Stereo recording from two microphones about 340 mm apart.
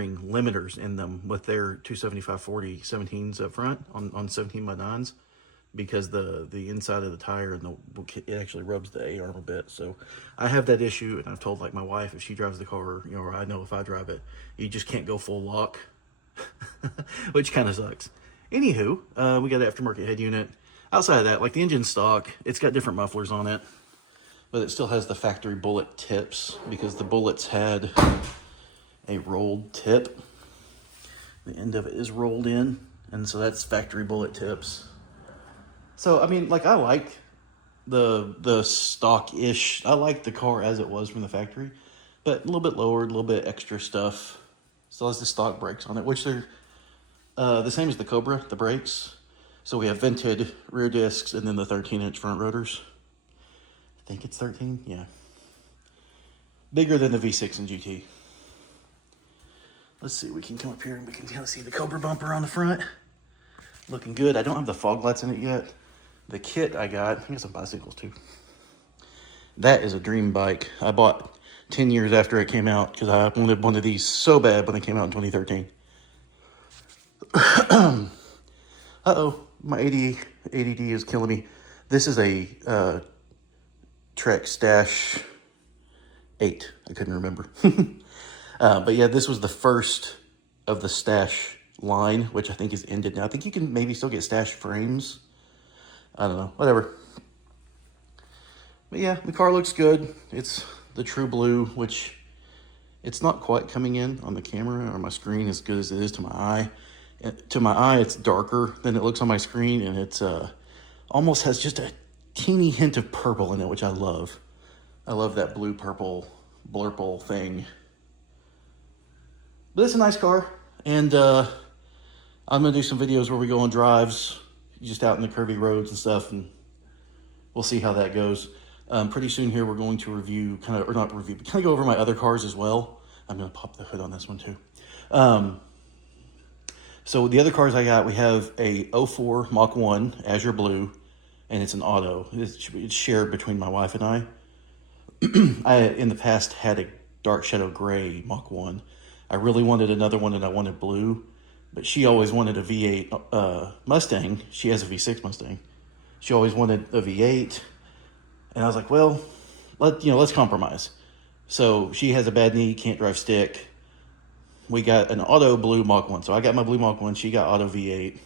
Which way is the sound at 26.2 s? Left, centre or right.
Right.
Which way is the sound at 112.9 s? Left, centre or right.
Right.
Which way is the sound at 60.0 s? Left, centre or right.
Centre.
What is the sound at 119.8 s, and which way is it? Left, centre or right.
Speech, right.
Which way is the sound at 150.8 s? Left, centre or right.
Right.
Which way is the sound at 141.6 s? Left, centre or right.
Right.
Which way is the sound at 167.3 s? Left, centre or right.
Right.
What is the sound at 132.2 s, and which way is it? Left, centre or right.
A man's voice, centre.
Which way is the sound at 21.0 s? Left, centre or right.
Right.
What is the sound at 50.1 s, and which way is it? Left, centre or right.
Speech, centre.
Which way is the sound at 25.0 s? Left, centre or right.
Centre.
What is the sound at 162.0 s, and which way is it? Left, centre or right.
A man's voice, right.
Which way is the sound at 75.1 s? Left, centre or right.
Right.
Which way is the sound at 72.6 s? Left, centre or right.
Right.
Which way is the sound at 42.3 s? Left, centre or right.
Right.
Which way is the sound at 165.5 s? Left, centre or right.
Right.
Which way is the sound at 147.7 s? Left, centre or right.
Right.